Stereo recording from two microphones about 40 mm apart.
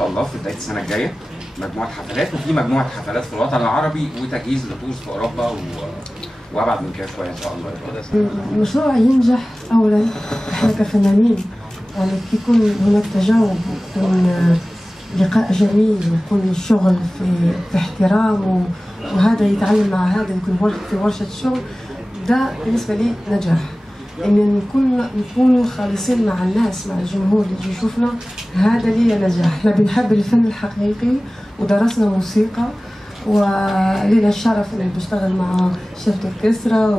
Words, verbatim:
الله في بدايه السنه الجايه مجموعه حفلات، وفي مجموعه حفلات في الوطن العربي وتجهيز لطوز في اوروبا و... وابعد من كده شويه ان شاء الله. المشروع ينجح اولا احنا كفنانين يعني يكون هناك تجاوب، يكون لقاء جميل، يكون الشغل في في احترام، وهذا يتعلم مع هذا، يكون في ورشه شغل، ده بالنسبه لي نجاح. ان نكون نكونوا خالصين مع الناس، مع الجمهور اللي يجي يشوفنا، هذا لي نجاح. احنا بنحب الفن الحقيقي ودرسنا موسيقى، ولينا الشرف ان نشتغل مع شيف اوركسترا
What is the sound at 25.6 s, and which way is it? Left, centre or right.
A woman's voice, centre.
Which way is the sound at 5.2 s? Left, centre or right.
Centre.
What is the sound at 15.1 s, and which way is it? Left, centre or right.
A man's voice, centre.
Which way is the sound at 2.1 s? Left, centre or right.
Centre.